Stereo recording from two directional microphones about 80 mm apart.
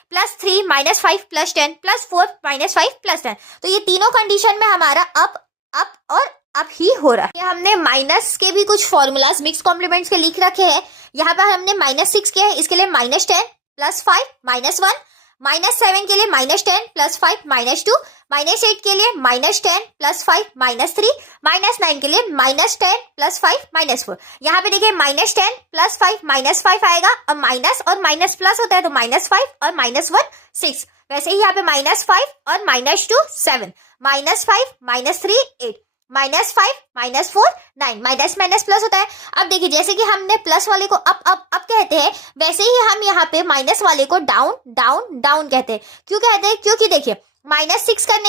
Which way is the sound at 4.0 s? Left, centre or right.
Right.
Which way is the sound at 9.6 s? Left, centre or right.
Right.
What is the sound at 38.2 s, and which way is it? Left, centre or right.
Speech, right.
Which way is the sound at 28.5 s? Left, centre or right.
Right.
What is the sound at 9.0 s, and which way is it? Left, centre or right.
A woman's voice, right.